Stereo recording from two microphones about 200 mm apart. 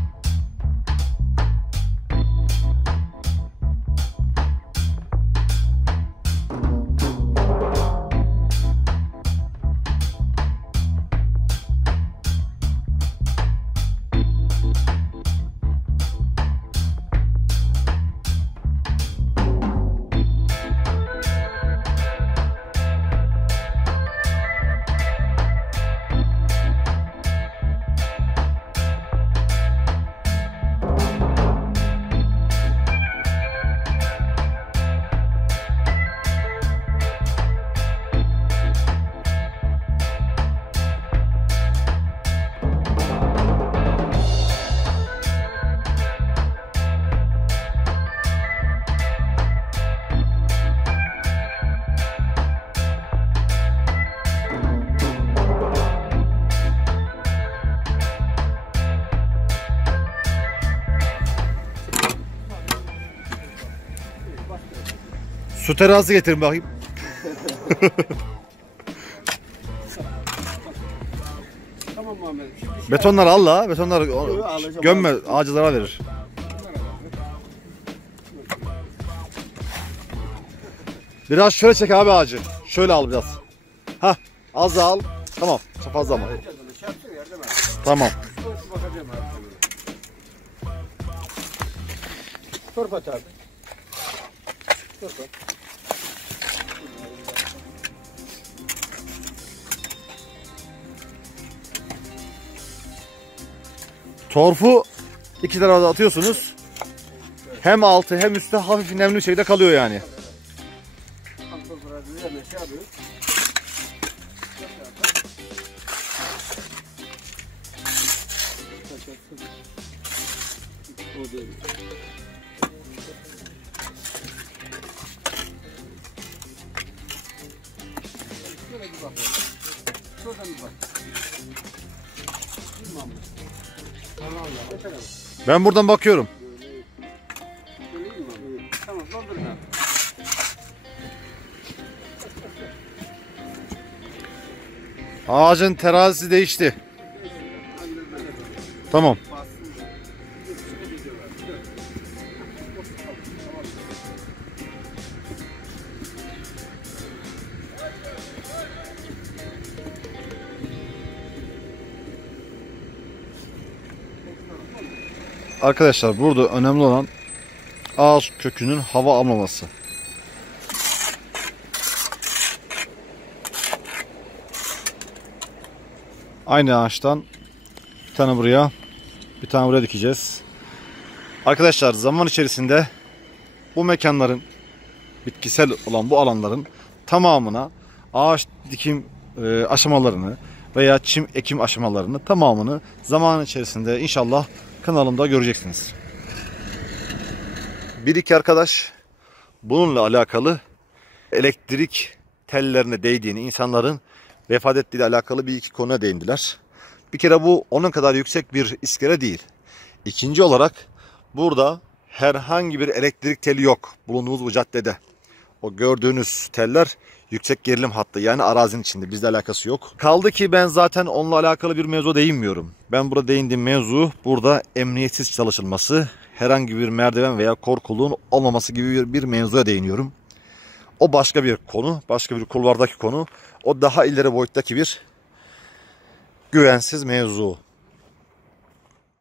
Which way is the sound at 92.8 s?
15° right (ahead or behind).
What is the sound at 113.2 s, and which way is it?
Dishes, 30° right (ahead or behind).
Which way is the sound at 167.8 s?
5° right (ahead or behind).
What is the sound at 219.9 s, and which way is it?
Speech, 10° left (ahead or behind).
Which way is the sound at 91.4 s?
Centre (ahead or behind).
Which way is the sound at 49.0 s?
Centre (ahead or behind).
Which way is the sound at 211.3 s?
Centre (ahead or behind).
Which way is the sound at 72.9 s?
5° right (ahead or behind).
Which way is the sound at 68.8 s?
Centre (ahead or behind).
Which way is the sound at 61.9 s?
Centre (ahead or behind).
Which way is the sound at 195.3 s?
5° left (ahead or behind).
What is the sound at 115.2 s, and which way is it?
Music, centre (ahead or behind).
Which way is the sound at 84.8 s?
10° left (ahead or behind).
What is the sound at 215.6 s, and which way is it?
Speech, 20° left (ahead or behind).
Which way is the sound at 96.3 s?
15° right (ahead or behind).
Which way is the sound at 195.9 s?
55° right (ahead or behind).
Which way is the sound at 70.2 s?
10° right (ahead or behind).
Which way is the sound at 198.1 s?
15° left (ahead or behind).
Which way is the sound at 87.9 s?
5° right (ahead or behind).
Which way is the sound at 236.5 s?
15° left (ahead or behind).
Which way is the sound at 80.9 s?
10° left (ahead or behind).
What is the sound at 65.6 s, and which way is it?
Music, centre (ahead or behind).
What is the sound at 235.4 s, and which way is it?
Snort, 25° left (ahead or behind).